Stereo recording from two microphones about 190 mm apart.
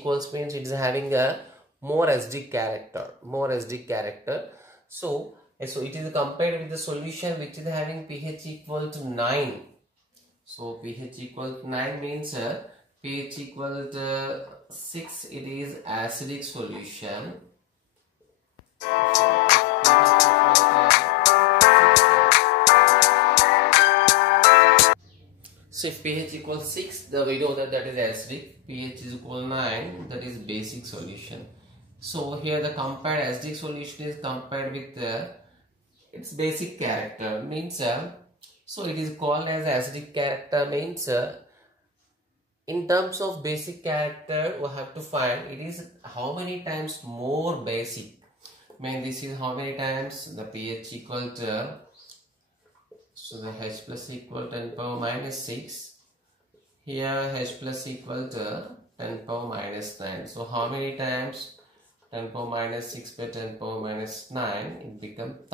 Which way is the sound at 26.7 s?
55° right (ahead or behind).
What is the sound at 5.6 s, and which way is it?
Speech, 15° right (ahead or behind).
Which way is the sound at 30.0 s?
25° right (ahead or behind).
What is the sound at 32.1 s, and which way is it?
Speech, 25° right (ahead or behind).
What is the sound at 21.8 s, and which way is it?
Music, 55° left (ahead or behind).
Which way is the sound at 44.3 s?
35° right (ahead or behind).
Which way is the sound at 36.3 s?
40° right (ahead or behind).